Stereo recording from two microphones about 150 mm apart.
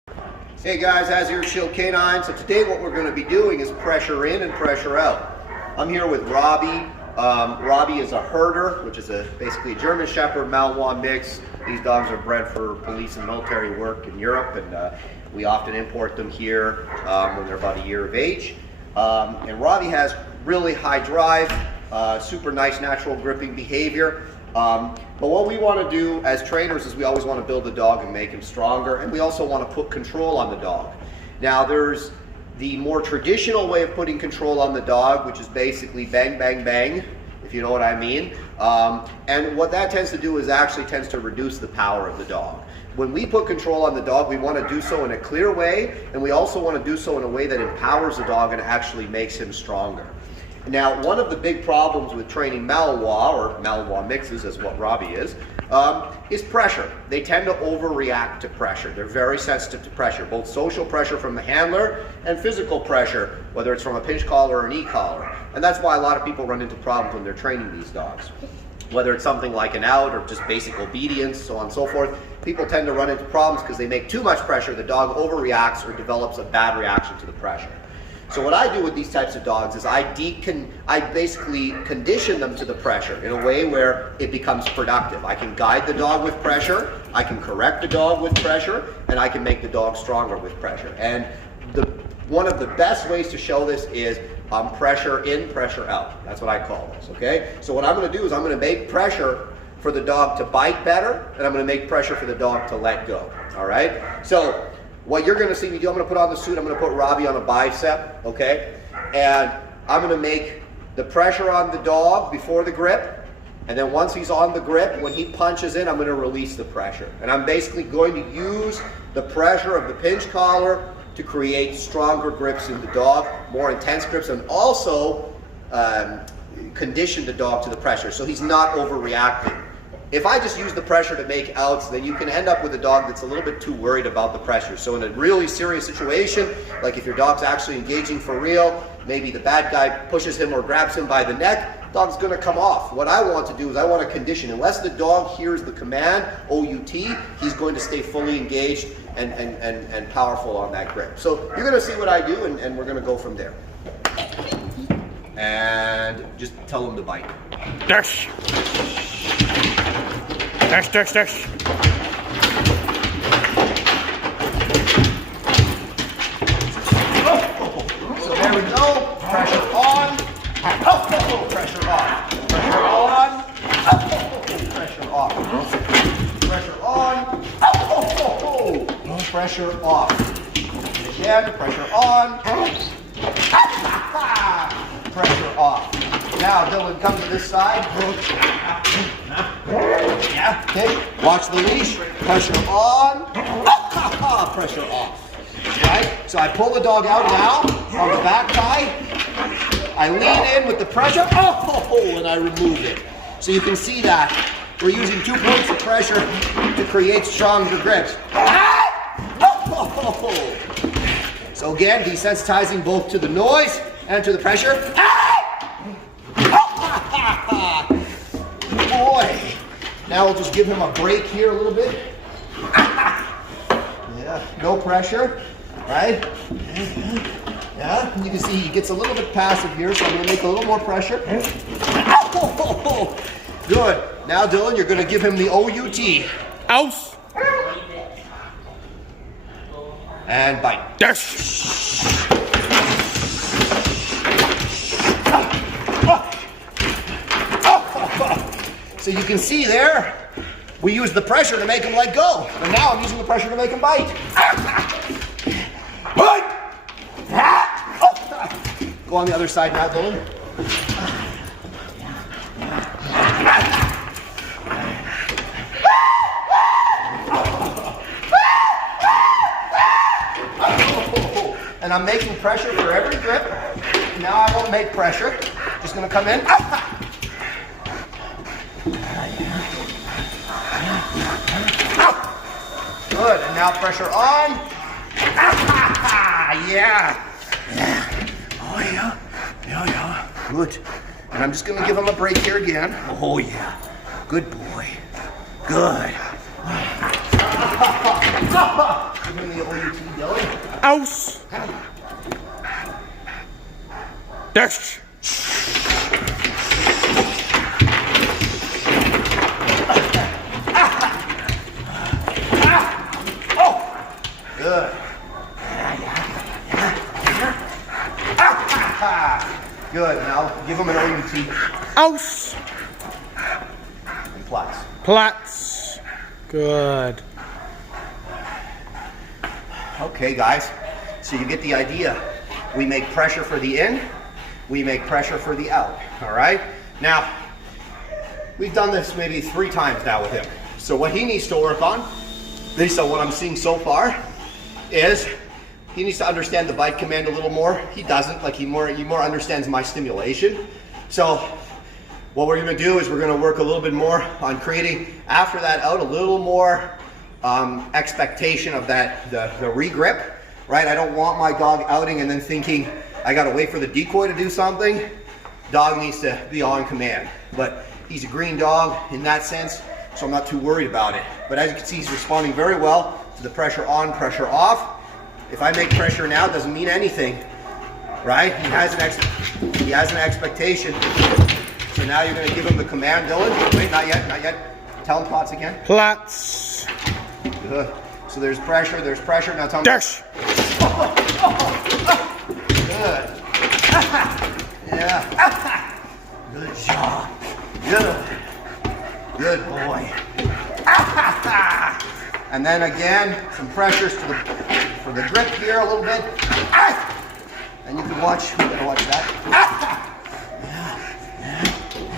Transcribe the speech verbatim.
Hey guys, Azure Shield Canine. So today what we're going to be doing is pressure in and pressure out. I'm here with Robbie. Um, Robbie is a herder, which is a basically a German Shepherd Malinois mix. These dogs are bred for police and military work in Europe, and uh, we often import them here um, when they're about a year of age. Um, and Robbie has really high drive, uh, super nice natural gripping behavior. Um, but what we want to do as trainers is we always want to build the dog and make him stronger, and we also want to put control on the dog. Now there's the more traditional way of putting control on the dog, which is basically bang, bang, bang, if you know what I mean. Um, and what that tends to do is actually tends to reduce the power of the dog. When we put control on the dog, we want to do so in a clear way, and we also want to do so in a way that empowers the dog and actually makes him stronger. Now, one of the big problems with training Malinois, or Malinois mixes is what Robbie is, um, is pressure. They tend to overreact to pressure. They're very sensitive to pressure, both social pressure from the handler and physical pressure, whether it's from a pinch collar or an e-collar. And that's why a lot of people run into problems when they're training these dogs. Whether it's something like an out or just basic obedience, so on and so forth, people tend to run into problems because they make too much pressure, the dog overreacts or develops a bad reaction to the pressure. So what I do with these types of dogs is I, decon I basically condition them to the pressure in a way where it becomes productive. I can guide the dog with pressure, I can correct the dog with pressure, and I can make the dog stronger with pressure. And the, one of the best ways to show this is um, pressure in, pressure out. That's what I call this, okay? So what I'm going to do is I'm going to make pressure for the dog to bite better, and I'm going to make pressure for the dog to let go, all right? So what you're going to see me do, I'm going to put on the suit, I'm going to put Robbie on a bicep, okay? And I'm going to make the pressure on the dog before the grip, and then once he's on the grip, when he punches in, I'm going to release the pressure. And I'm basically going to use the pressure of the pinch collar to create stronger grips in the dog, more intense grips, and also um, condition the dog to the pressure so he's not overreacting. If I just use the pressure to make outs, then you can end up with a dog that's a little bit too worried about the pressure. So in a really serious situation, like if your dog's actually engaging for real, maybe the bad guy pushes him or grabs him by the neck, dog's going to come off. What I want to do is I want to condition. Unless the dog hears the command, O U T, he's going to stay fully engaged and, and, and, and powerful on that grip. So you're going to see what I do, and, and we're going to go from there. And just tell him to bite. Dash! Dash, dash, dash. Oh, so there we go. Pressure on. Oh, pressure off. Pressure on. Oh, pressure off. Pressure on. Oh, pressure off. Again, pressure on. Pressure off. Now, Dylan, come to this side. Yeah. Okay. Watch the leash. Pressure on. Pressure off. Right? So I pull the dog out now on the back tie. I lean in with the pressure. Oh, and I remove it. So you can see that we're using two points of pressure to create stronger grips. So again, desensitizing both to the noise and to the pressure. Boy. Now we'll just give him a break here a little bit. Yeah, no pressure, right? Yeah, you can see he gets a little bit passive here, so I'm going to make a little more pressure. Good. Now, Dylan, you're going to give him the O U T. Ouse. And bite. Yes. So you can see there, we used the pressure to make him let go. And now I'm using the pressure to make him bite. Bite! Go on the other side now, Dylan. And I'm making pressure for every grip. Now I won't make pressure. Just gonna come in. Good, and now pressure on. Yeah. Yeah. Oh yeah. Yeah, yeah. Good. And I'm just gonna give him a break here again. Oh yeah. Good boy. Good. Give him the O U T, Dylan. Aus. Dash. Good. Good. Now give him an O U T. Aus. And Platz. Platz. Good. Okay, guys. So you get the idea. We make pressure for the in. We make pressure for the out. All right. Now we've done this maybe three times now with him. So what he needs to work on, Lisa, what I'm seeing so far, is he needs to understand the bite command a little more. He doesn't, like he more he more understands my stimulation. So what we're gonna do is we're gonna work a little bit more on creating, after that out, a little more um, expectation of that, the, the regrip, right? I don't want my dog outing and then thinking, I gotta wait for the decoy to do something. Dog needs to be on command. But he's a green dog in that sense, so I'm not too worried about it. But as you can see, he's responding very well to the pressure on, pressure off. If I make pressure now, it doesn't mean anything, right? He has an ex he has an expectation. So now you're going to give him the command, Dylan. Wait, not yet, not yet. Tell him Platz again. Platz. Good. So there's pressure, there's pressure. Now tell him. Dash. Oh, oh, oh. Good. Yeah. Good job. Good. Good boy. And then again, some pressures to the, for the grip here a little bit. And you can watch, we're gonna watch that.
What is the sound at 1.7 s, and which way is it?
A man's voice, 15° left (ahead or behind).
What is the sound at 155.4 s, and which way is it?
Speech, centre (ahead or behind).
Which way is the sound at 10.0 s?
20° left (ahead or behind).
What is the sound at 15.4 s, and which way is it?
A man's voice, 25° left (ahead or behind).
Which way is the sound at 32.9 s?
30° left (ahead or behind).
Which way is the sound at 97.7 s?
25° left (ahead or behind).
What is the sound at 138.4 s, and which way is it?
A man's voice, 30° left (ahead or behind).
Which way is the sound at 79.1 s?
25° left (ahead or behind).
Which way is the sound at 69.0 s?
25° left (ahead or behind).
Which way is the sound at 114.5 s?
25° left (ahead or behind).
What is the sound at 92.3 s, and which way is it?
A man's voice, 25° left (ahead or behind).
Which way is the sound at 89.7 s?
30° left (ahead or behind).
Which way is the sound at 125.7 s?
30° left (ahead or behind).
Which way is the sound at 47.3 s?
25° left (ahead or behind).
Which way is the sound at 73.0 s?
25° left (ahead or behind).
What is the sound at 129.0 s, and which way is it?
Speech, 30° left (ahead or behind).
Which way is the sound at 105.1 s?
25° left (ahead or behind).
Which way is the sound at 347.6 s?
10° left (ahead or behind).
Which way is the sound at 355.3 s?
10° left (ahead or behind).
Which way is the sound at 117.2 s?
20° left (ahead or behind).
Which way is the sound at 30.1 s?
25° left (ahead or behind).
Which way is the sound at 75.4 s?
20° left (ahead or behind).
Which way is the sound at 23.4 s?
20° left (ahead or behind).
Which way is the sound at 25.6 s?
25° left (ahead or behind).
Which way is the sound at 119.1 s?
30° left (ahead or behind).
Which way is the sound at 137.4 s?
25° left (ahead or behind).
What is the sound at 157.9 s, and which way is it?
Speech, 10° left (ahead or behind).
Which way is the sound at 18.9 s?
20° left (ahead or behind).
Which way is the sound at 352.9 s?
10° left (ahead or behind).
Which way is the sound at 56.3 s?
25° left (ahead or behind).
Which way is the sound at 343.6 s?
5° left (ahead or behind).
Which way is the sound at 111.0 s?
25° left (ahead or behind).